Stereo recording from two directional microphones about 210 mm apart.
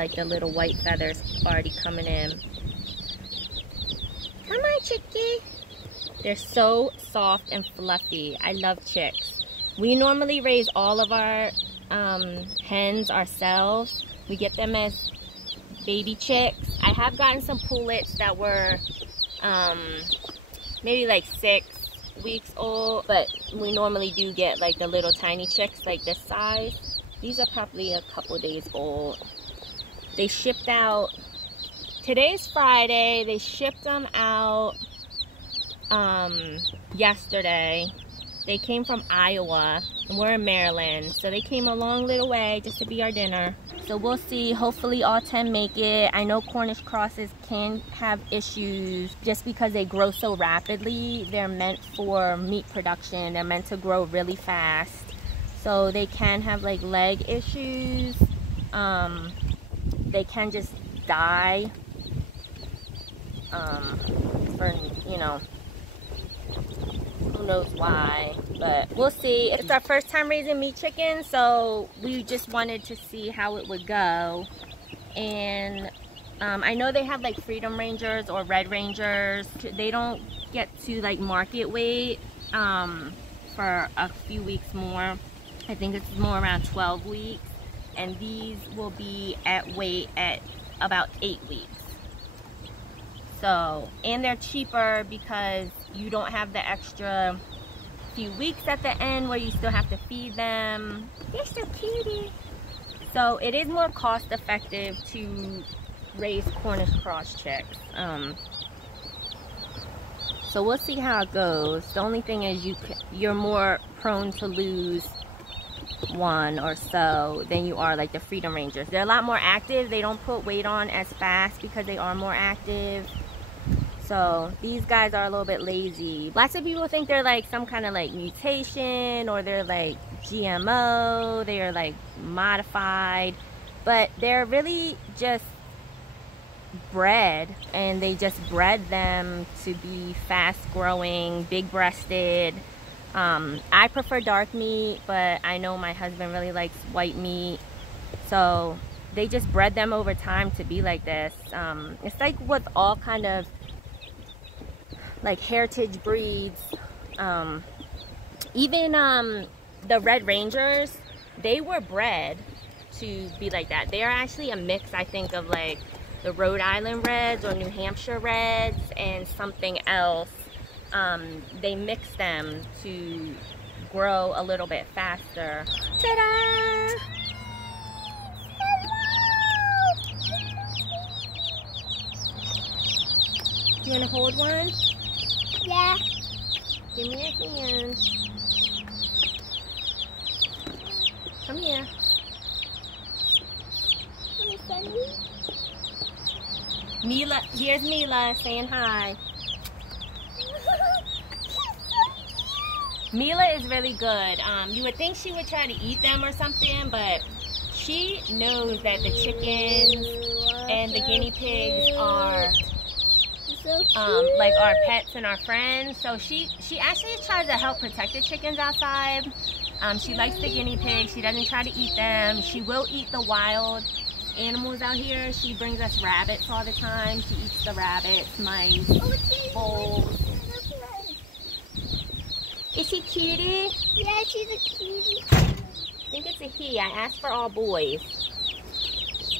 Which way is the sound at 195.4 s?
10° right (ahead or behind).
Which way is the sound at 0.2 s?
35° right (ahead or behind).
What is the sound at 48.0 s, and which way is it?
Speech, 15° right (ahead or behind).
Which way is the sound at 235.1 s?
50° left (ahead or behind).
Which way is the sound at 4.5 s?
45° right (ahead or behind).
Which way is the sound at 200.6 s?
45° left (ahead or behind).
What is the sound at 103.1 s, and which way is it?
Speech, 10° left (ahead or behind).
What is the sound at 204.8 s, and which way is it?
Speech, 35° right (ahead or behind).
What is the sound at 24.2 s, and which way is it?
Speech, 30° right (ahead or behind).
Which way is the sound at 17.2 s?
30° right (ahead or behind).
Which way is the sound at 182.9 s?
30° right (ahead or behind).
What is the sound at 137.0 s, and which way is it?
Speech, 10° right (ahead or behind).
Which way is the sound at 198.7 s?
25° right (ahead or behind).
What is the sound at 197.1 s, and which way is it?
Speech, 30° right (ahead or behind).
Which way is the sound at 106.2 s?
5° right (ahead or behind).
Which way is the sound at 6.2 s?
35° right (ahead or behind).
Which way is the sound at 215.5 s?
5° right (ahead or behind).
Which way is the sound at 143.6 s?
10° right (ahead or behind).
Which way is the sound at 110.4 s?
20° right (ahead or behind).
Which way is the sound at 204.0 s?
25° right (ahead or behind).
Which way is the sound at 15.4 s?
30° right (ahead or behind).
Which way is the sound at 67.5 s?
20° right (ahead or behind).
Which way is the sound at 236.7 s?
Centre (ahead or behind).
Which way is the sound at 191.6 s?
15° right (ahead or behind).